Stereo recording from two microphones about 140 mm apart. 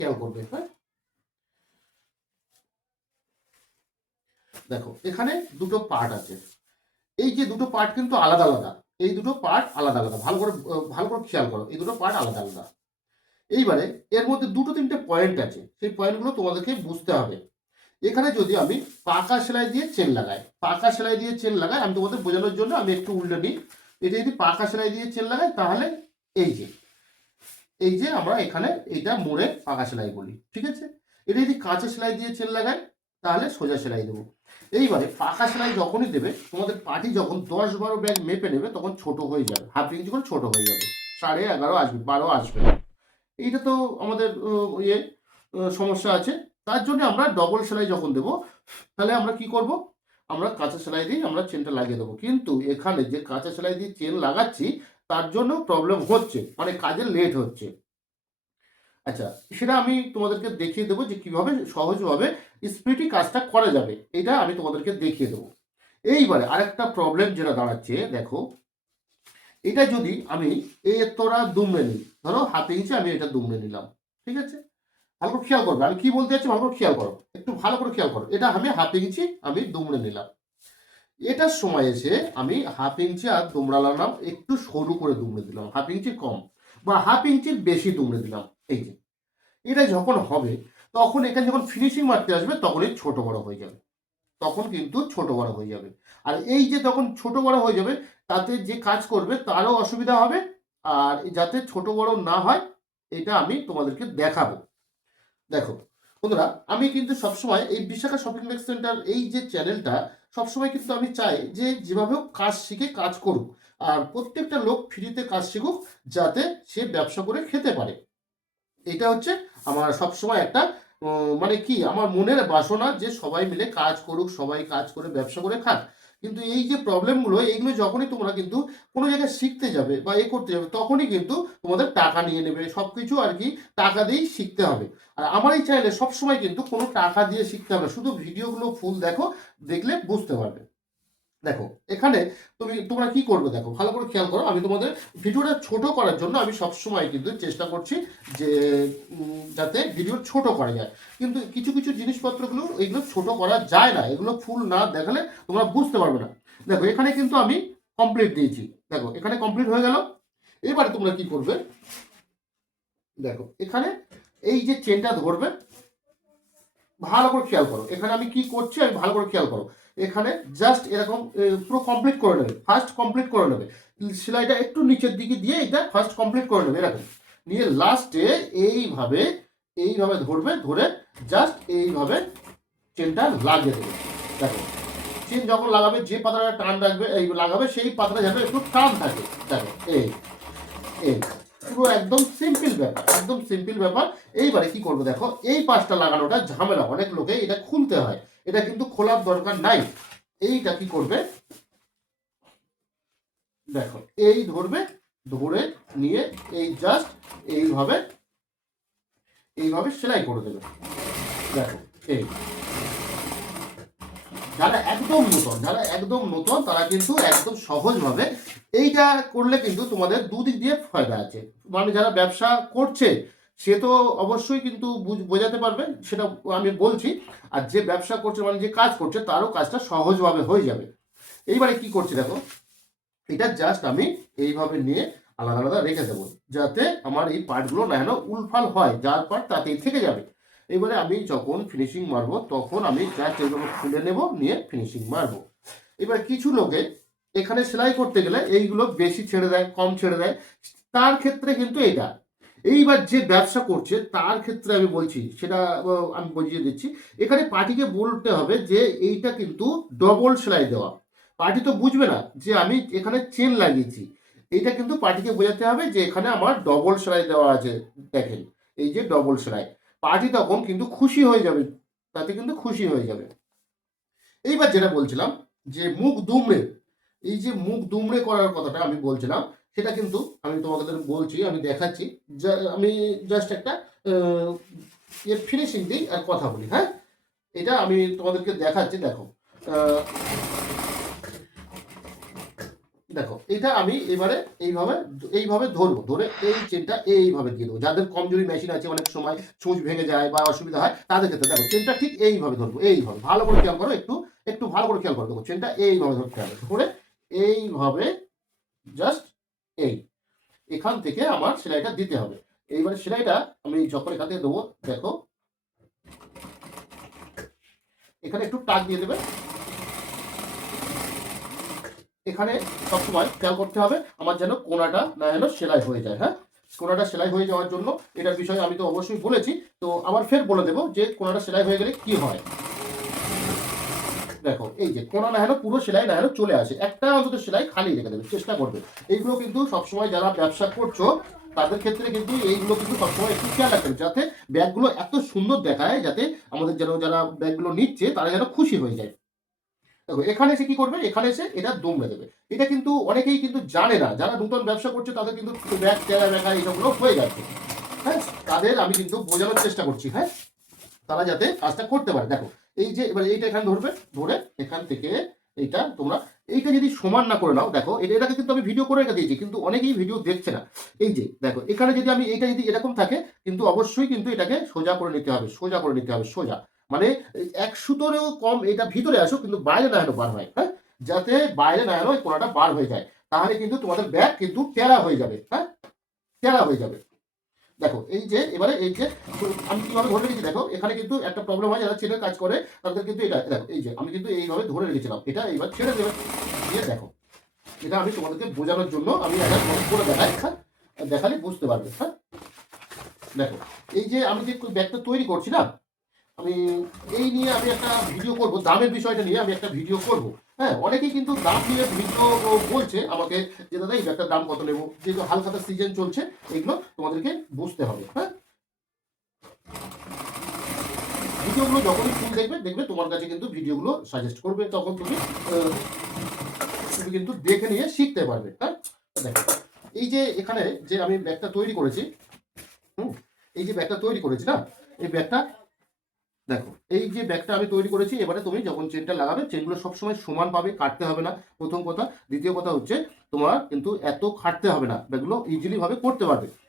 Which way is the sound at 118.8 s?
30° left (ahead or behind).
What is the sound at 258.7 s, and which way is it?
Speech, 15° left (ahead or behind).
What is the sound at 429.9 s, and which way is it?
Speech, 25° left (ahead or behind).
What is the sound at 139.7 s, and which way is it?
Speech, 25° left (ahead or behind).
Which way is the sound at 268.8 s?
15° left (ahead or behind).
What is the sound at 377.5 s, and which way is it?
Speech, 20° left (ahead or behind).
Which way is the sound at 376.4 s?
10° left (ahead or behind).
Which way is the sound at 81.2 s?
25° left (ahead or behind).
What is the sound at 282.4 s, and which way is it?
Speech, 25° left (ahead or behind).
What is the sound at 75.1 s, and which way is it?
Speech, 20° left (ahead or behind).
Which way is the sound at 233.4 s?
25° left (ahead or behind).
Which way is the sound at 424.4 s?
15° left (ahead or behind).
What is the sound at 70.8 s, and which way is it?
Speech, 20° left (ahead or behind).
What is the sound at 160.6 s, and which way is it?
Speech, 30° left (ahead or behind).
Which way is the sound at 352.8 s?
20° left (ahead or behind).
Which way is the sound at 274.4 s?
25° left (ahead or behind).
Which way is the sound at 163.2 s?
25° left (ahead or behind).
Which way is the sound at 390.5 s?
20° left (ahead or behind).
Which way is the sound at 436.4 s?
15° left (ahead or behind).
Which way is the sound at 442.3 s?
15° left (ahead or behind).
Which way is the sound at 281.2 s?
30° left (ahead or behind).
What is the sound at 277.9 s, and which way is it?
Speech, 25° left (ahead or behind).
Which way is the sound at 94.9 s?
15° left (ahead or behind).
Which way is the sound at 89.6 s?
15° left (ahead or behind).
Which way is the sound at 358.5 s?
20° left (ahead or behind).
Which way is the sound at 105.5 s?
30° left (ahead or behind).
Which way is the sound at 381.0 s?
20° left (ahead or behind).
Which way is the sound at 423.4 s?
15° left (ahead or behind).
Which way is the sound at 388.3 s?
15° left (ahead or behind).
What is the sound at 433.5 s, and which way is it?
Speech, 25° left (ahead or behind).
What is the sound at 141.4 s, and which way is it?
Speech, 25° left (ahead or behind).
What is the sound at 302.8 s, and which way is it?
Speech, 20° left (ahead or behind).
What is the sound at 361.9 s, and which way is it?
Speech, 20° left (ahead or behind).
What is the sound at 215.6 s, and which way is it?
Speech, 20° left (ahead or behind).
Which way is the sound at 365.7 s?
20° left (ahead or behind).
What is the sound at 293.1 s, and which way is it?
Speech, 25° left (ahead or behind).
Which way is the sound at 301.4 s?
Centre (ahead or behind).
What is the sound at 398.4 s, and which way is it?
Speech, 20° left (ahead or behind).